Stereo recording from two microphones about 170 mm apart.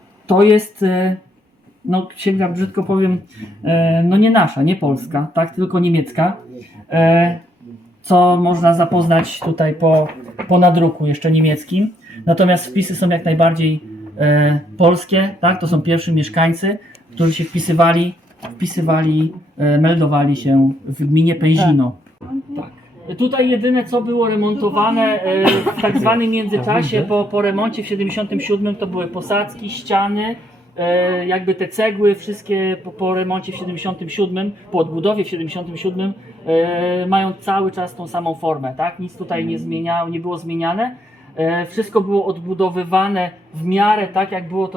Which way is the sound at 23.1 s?
20° right (ahead or behind).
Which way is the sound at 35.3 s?
35° right (ahead or behind).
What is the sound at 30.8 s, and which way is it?
Mantra, 20° right (ahead or behind).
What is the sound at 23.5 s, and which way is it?
A man's voice, 20° right (ahead or behind).